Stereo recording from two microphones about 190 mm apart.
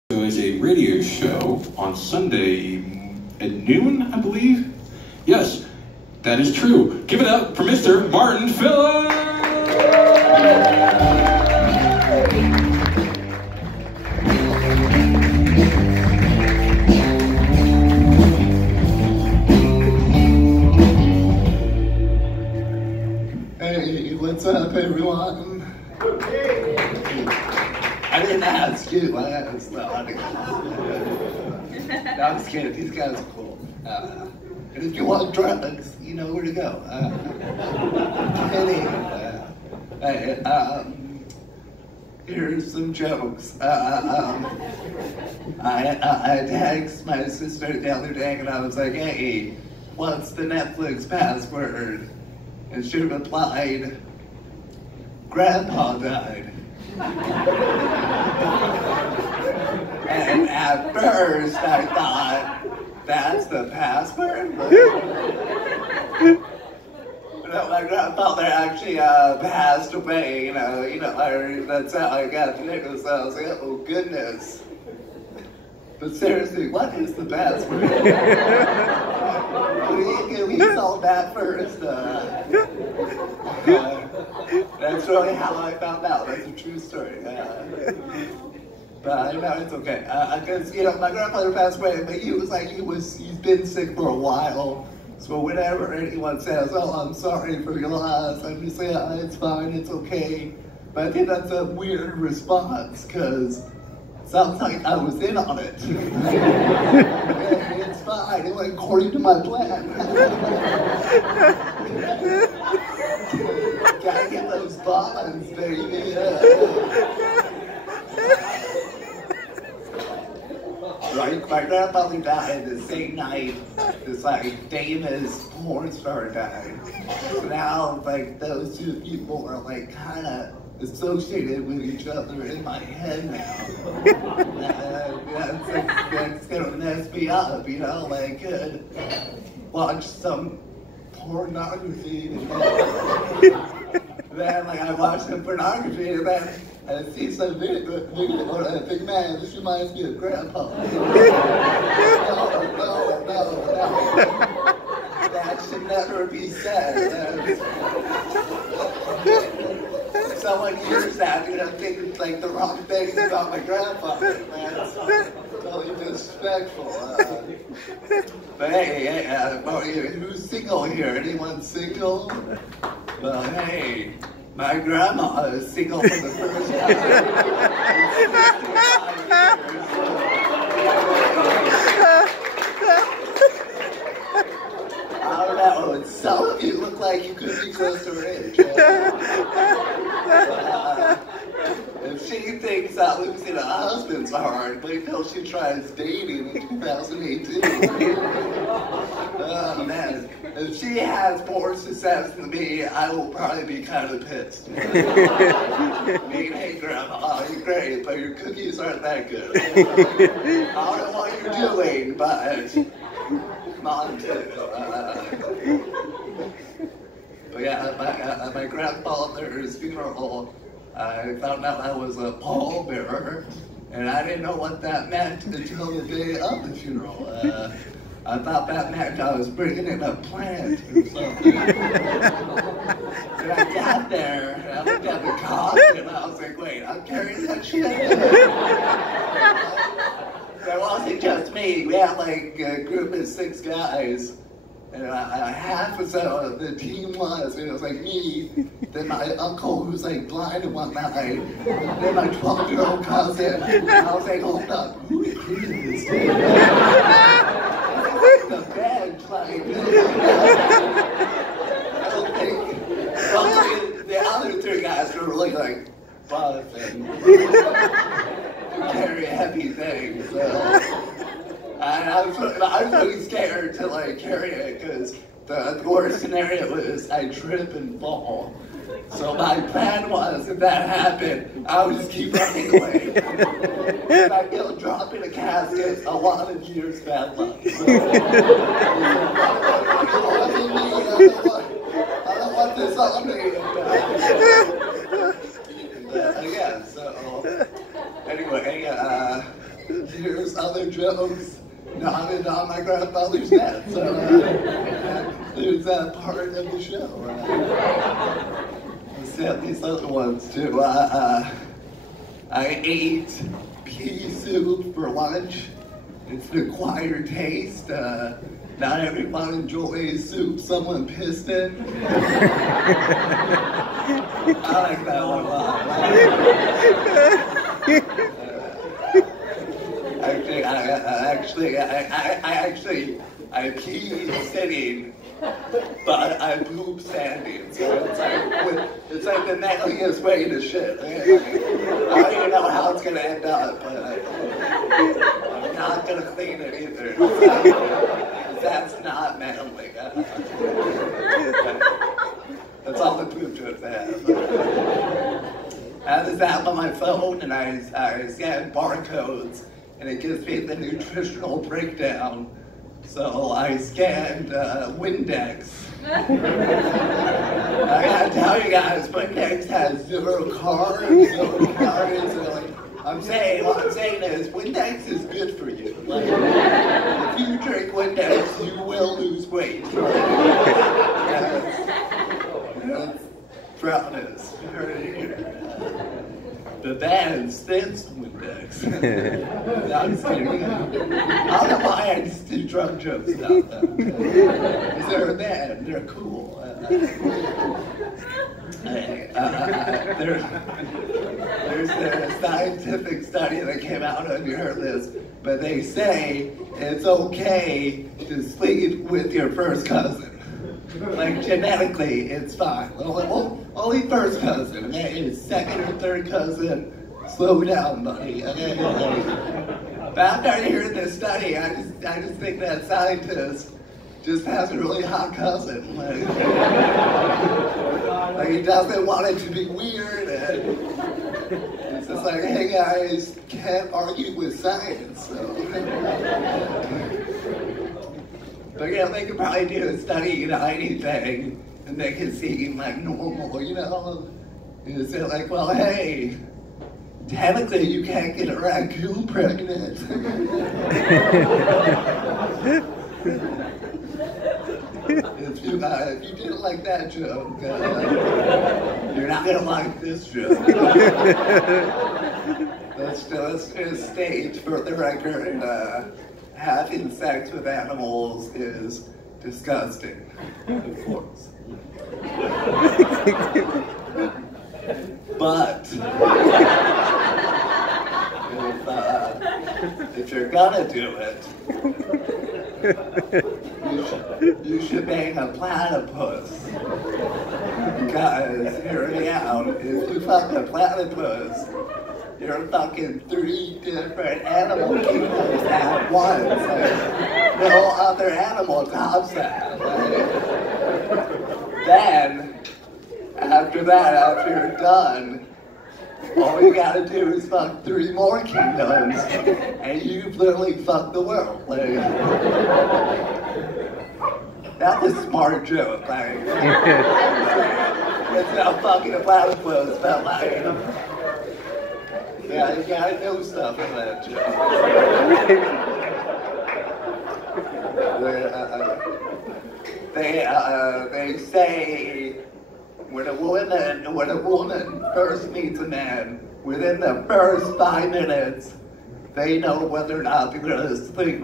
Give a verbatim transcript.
is a radio show on Sunday at noon, I believe. Yes, that is true. Give it up for Mister Martin Phillips. Hey, what's up, everyone? I didn't ask you. I asked the audience. No, I'm just kidding. These guys are cool. Uh, and if you want drugs, you know where to go. Uh, anyway, uh, hey, um, here's some jokes. Uh, um, I, I, I text my sister the other day and I was like, hey, what's the Netflix password? And she replied, Grandpa died. And at first I thought, that's the password? But no, my grandfather actually uh, passed away, you know, you know, I, that's how I got the news. I was like, oh goodness. But seriously, what is the password? Can we, can we solve that first? Uh, uh, that's really how I found out. That's a true story. Uh, but you know, it's okay. Because, uh, you know, my grandfather passed away, but he was like, he was, he's been sick for a while. So whenever anyone says, oh, I'm sorry for your loss, I'm just like, oh, it's fine, it's okay. But I think that's a weird response, because sounds like I was in on it. It's fine, it went according to my plan. Gotta get those bonds, baby. Right, my grandfather died the same night this like famous porn star died. So now like those two people are like kind of associated with each other in my head now. uh, that's, that's gonna mess me up, you know, like uh, watch some pornography and then, then like I watch some pornography and then I see some video, video and I think, man, this reminds me of Grandpa. no, no, no, no. That should never be said. Someone hears that, you know, thinking like the wrong things about my grandfather, man. It's totally disrespectful. Uh, but hey, hey, uh, who's single here? Anyone single? Well, hey, my grandma is single for the first time. I don't know, some of you look like you could be close to her age. Uh, if she thinks that losing a husband's hard, wait till she tries dating in two thousand eighteen. Oh man, if she has more success than me, I will probably be kind of pissed. I mean, hey Grandma, you're great, but your cookies aren't that good. I don't know what you're doing, but come on too. Uh, But yeah, my, uh, my grandfather's funeral, I found out I was a pallbearer, and I didn't know what that meant until the day of the funeral. Uh, I thought that meant I was bringing in a plant or something. And I got there, and I looked at the coffin, and I was like, wait, I'm carrying that shit? So it wasn't just me, we had like a group of six guys. And I, I half of so the team was, and it was like me, then my uncle who's like blind in one eye, then my twelve-year-old cousin. I was like, hold up, who is this? The bench, like, I don't think, well, the other three guys were really like buff and carry heavy things. So. And I was, I was really scared to like carry it because the, the worst scenario is I trip and fall. So my plan was, if that happened, I would just keep running away. And I'd go dropping a casket a lot of years bad luck. So, I don't want this on me. Uh, yeah, so, anyway, uh, here's other jokes knotted on my grandfather's head. So, uh, there's that part of the show. Uh, Set these other ones too. Uh, uh, I ate pea soup for lunch. It's an acquired taste. Uh, not everyone enjoys soup someone pissed in. I like that one a lot. Uh, actually, I, I actually, I, I, I actually, I peed sitting. But I poop standing, so it's like, it's like the manliest way to shit. I don't even know how it's gonna end up, but I, I'm not gonna clean it either. So that's not manly. That's all the poop jokes I have. I have this app on my phone, and I, I scan barcodes, and it gives me the nutritional breakdown. So I scanned uh, Windex. I gotta tell you guys, Windex has zero carbs, zero calories. So like, I'm saying, what I'm saying is, Windex is good for you. Like, if you drink Windex, you will lose weight. That's proud is. You heard it here. But then since Windex, I'm just kidding. I don't know why I just do drug jokes about them. Because they're bad, they're cool. Uh, uh, uh, there's, there's a scientific study that came out, I don't know if you heard this, but they say it's okay to sleep with your first cousin. Like, genetically, it's fine. Well, only first cousin, okay? Second or third cousin, slow down, buddy, okay? But after hearing this study, I just, I just think that scientist just has a really hot cousin. Like, like he doesn't want it to be weird, and it's just like, hey guys, can't argue with science, so. But yeah, they could probably do a study, you know, anything, and make it seem like normal, you know? You say like, well, hey, technically you can't get a raccoon pregnant. if, you, uh, if you didn't like that joke, uh, you're not gonna like this joke. Let's just, just state for the record, uh, having sex with animals is disgusting, of course. But if, uh, if you're gonna do it, you should, you should bang a platypus. Because, hear me out, if you fuck a platypus, you're fucking three different animal kingdoms at once. Like, no other animal tops that. Like, then, after that, after you're done, all you gotta do is fuck three more kingdoms, and you've literally fucked the world. Like, that's a smart joke. Like, it's not fucking a platypus, but like, yeah, you gotta know stuff in that joke. they, uh, they, uh, they say when a woman, when a woman first meets a man, within the first five minutes, they know whether or not they're gonna sleep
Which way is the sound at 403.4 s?
5° right (ahead or behind).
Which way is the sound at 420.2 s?
10° right (ahead or behind).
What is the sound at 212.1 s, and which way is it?
A man's voice, 5° right (ahead or behind).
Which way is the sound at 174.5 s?
10° right (ahead or behind).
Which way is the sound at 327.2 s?
90° left.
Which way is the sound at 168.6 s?
5° right (ahead or behind).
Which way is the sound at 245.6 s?
5° right (ahead or behind).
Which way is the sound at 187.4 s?
85° left.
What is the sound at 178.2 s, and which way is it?
Chatter, 90° left.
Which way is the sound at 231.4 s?
85° left.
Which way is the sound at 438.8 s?
5° right (ahead or behind).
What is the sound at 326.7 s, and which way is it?
Speech, 80° left.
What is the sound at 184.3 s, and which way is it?
Chatter, 90° left.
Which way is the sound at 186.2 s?
5° right (ahead or behind).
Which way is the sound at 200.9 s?
5° right (ahead or behind).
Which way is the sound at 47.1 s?
5° right (ahead or behind).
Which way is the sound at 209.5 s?
90° left.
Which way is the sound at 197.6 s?
85° left.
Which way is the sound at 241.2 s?
5° right (ahead or behind).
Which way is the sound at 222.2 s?
5° right (ahead or behind).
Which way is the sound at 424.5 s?
5° right (ahead or behind).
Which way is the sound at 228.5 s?
5° right (ahead or behind).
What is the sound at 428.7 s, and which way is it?
A man's voice, 5° right (ahead or behind).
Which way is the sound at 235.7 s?
75° left (ahead or behind).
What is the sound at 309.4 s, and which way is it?
A man's voice, 5° right (ahead or behind).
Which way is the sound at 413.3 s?
5° right (ahead or behind).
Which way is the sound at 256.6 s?
75° left (ahead or behind).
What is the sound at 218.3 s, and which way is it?
A man's voice, 5° right (ahead or behind).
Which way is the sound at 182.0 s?
45° left (ahead or behind).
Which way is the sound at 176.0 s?
85° left.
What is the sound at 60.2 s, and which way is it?
A man's voice, 5° right (ahead or behind).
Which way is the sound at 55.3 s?
5° right (ahead or behind).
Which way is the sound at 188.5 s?
80° left.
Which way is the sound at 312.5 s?
10° right (ahead or behind).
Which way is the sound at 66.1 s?
75° left (ahead or behind).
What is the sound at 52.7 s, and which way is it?
A man's voice, 5° right (ahead or behind).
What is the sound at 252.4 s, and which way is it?
Speech, 5° right (ahead or behind).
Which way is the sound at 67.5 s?
Centre (ahead or behind).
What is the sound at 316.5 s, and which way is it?
A man's voice, 10° right (ahead or behind).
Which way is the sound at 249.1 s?
5° right (ahead or behind).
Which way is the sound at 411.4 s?
5° right (ahead or behind).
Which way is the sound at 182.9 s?
85° left.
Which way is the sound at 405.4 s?
5° right (ahead or behind).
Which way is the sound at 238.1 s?
80° left.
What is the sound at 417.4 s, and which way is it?
A man's voice, 5° right (ahead or behind).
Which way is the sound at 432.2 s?
5° right (ahead or behind).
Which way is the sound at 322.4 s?
90° left.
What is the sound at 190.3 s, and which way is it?
Chatter, 80° left.